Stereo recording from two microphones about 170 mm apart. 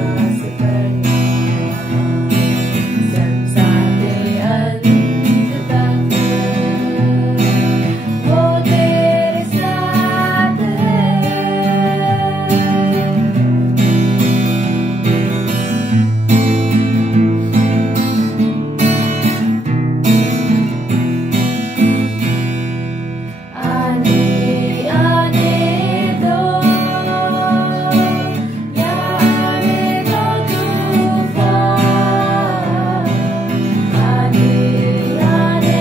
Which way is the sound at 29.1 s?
40° right (ahead or behind).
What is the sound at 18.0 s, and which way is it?
Music, 40° right (ahead or behind).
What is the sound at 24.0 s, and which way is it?
Music, 50° right (ahead or behind).